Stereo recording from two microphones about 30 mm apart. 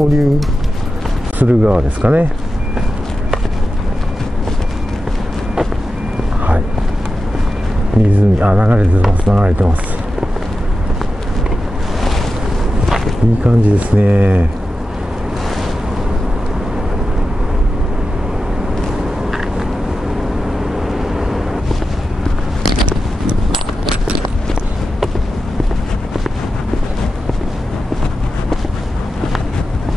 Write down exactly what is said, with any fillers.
合流する側ですかね。はい、湖、あ、流れてます、流れてます。いい感じですね。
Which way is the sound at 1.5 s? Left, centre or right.
Right.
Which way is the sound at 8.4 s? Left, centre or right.
Right.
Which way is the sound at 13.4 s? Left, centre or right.
Right.